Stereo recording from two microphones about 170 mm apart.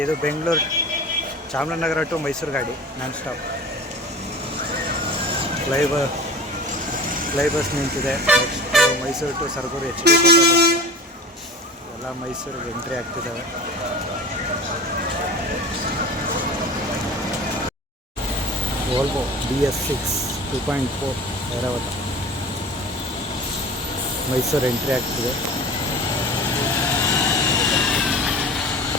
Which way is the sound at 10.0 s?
70° right (ahead or behind).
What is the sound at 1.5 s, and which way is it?
Speech, 5° left (ahead or behind).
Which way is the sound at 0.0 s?
5° left (ahead or behind).